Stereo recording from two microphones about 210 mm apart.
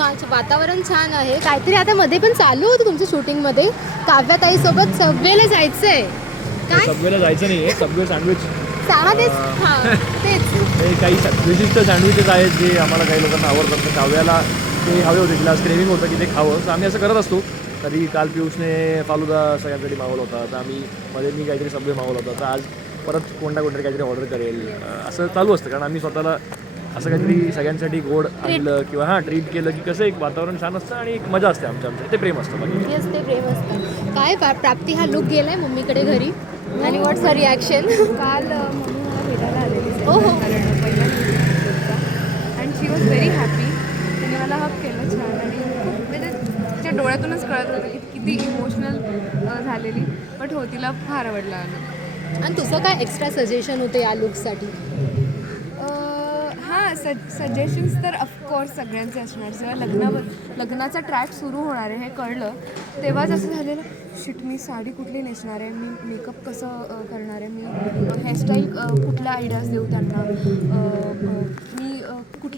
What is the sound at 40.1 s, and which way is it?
A woman's voice, 40° right (ahead or behind).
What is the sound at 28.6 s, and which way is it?
Speech, centre (ahead or behind).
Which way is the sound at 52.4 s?
40° right (ahead or behind).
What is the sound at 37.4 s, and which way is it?
A woman's voice, 40° right (ahead or behind).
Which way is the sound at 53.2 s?
35° left (ahead or behind).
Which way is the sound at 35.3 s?
55° left (ahead or behind).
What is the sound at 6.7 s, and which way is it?
Speech, 50° left (ahead or behind).